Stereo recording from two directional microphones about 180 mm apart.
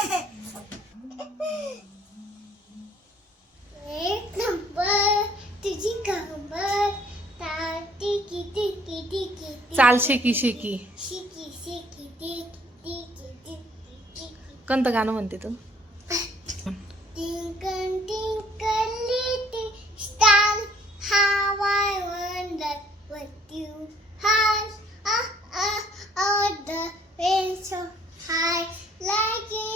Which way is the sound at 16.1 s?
15° right (ahead or behind).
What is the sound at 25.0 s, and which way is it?
Babbling, centre (ahead or behind).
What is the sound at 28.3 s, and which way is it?
Child singing, 20° right (ahead or behind).